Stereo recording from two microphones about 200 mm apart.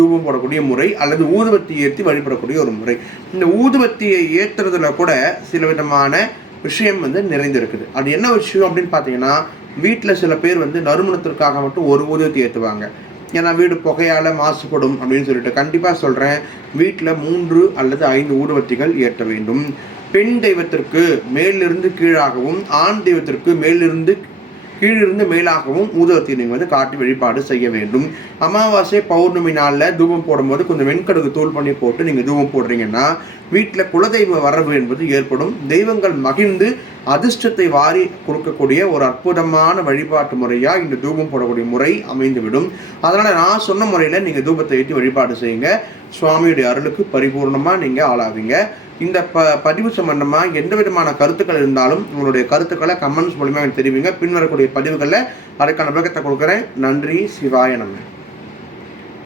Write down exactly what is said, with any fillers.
தூபம் போடக்கூடிய முறை அல்லது ஊதுபத்தி ஏற்றி வழிபடக்கூடிய ஒரு முறை. இந்த ஊதுபத்தியை ஏற்றுறதுல கூட சில விதமான விஷயம் வந்து நிறைந்திருக்குது. அது என்ன விஷயம் அப்படின்னு பார்த்தீங்கன்னா, வீட்டில் சில பேர் வந்து நறுமணத்திற்காக மட்டும் ஒரு ஊதுபத்தி ஏற்றுவாங்க. ஏன்னா வீடு புகையால் மாசுபடும் அப்படின்னு சொல்லிட்டு. கண்டிப்பாக சொல்கிறேன், வீட்டில் மூன்று அல்லது ஐந்து ஊதுபத்திகள் ஏற்ற வேண்டும். பெண் தெய்வத்திற்கு மேலிருந்து கீழாகவும், ஆண் தெய்வத்திற்கு மேலிருந்து கீழிருந்து மேலாகவும் ஊதுபத்தி நீங்கள் வந்து காட்டி வழிபாடு செய்ய வேண்டும். அமாவாசை பௌர்ணமி நாளில் தூபம் போடும்போது கொஞ்சம் வெண்கடுகு தூள் பண்ணி போட்டு நீங்கள் தூபம் போடுறீங்கன்னா வீட்டில் குலதெய்வ வரவு என்பது ஏற்படும். தெய்வங்கள் மகிழ்ந்து அதிர்ஷ்டத்தை வாரி கொடுக்கக்கூடிய ஒரு அற்புதமான வழிபாட்டு முறையாக இந்த தூபம் போடக்கூடிய முறை அமைந்துவிடும். அதனால் நான் சொன்ன முறையில் நீங்கள் தூபத்தை ஏற்றி வழிபாடு செய்யுங்க. சுவாமியுடைய அருளுக்கு பரிபூர்ணமாக நீங்கள் ஆளாவீங்க. இந்த ப பதிவு சம்பந்தமாக எந்த விதமான கருத்துக்கள் இருந்தாலும் உங்களுடைய கருத்துக்களை கமெண்ட்ஸ் மூலிமா எனக்கு தெரிவிங்க. பின்வரக்கூடிய பதிவுகளில் அதுக்கான விளக்கத்தை கொடுக்குறேன். நன்றி. சிவாய நம.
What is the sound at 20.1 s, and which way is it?
A man's voice, 20° left (ahead or behind).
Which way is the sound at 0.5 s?
15° left (ahead or behind).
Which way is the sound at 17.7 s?
20° left (ahead or behind).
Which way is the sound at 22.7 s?
20° left (ahead or behind).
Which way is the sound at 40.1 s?
20° left (ahead or behind).